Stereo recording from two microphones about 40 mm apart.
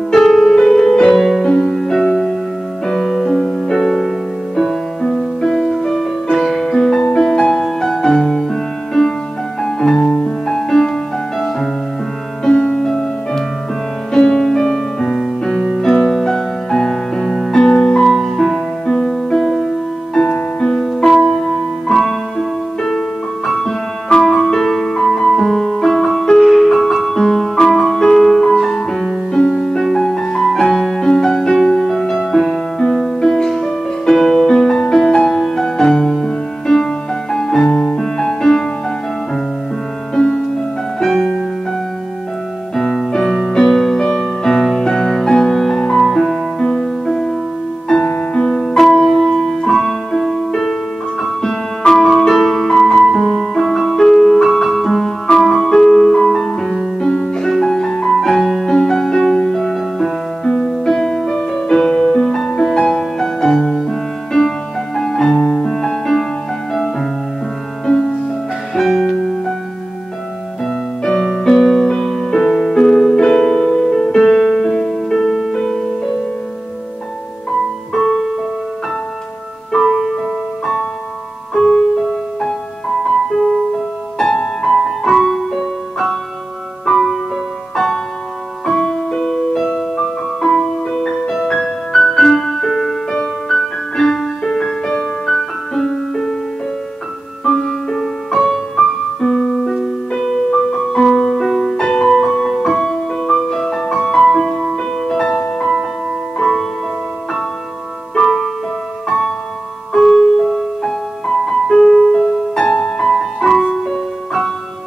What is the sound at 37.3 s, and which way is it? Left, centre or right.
Music, centre.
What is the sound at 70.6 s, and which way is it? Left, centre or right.
Music, centre.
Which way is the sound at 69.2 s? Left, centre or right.
Centre.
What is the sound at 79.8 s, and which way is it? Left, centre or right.
Music, centre.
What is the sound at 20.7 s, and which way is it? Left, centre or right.
Music, centre.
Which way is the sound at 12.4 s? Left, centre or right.
Left.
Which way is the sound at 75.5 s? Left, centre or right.
Centre.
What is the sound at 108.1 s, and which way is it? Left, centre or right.
Music, centre.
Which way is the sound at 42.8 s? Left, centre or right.
Centre.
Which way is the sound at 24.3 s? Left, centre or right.
Centre.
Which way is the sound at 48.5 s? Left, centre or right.
Centre.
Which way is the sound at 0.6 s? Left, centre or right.
Centre.